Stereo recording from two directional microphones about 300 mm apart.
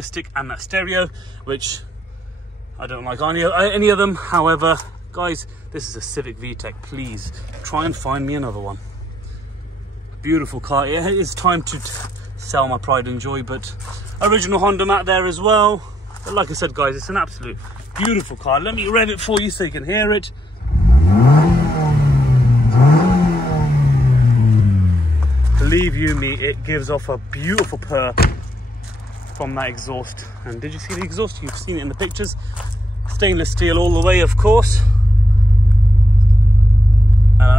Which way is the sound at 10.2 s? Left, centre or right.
Centre.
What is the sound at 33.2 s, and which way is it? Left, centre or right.
Speech, centre.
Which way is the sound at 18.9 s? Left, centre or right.
Centre.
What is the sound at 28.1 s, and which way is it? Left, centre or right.
Speech, left.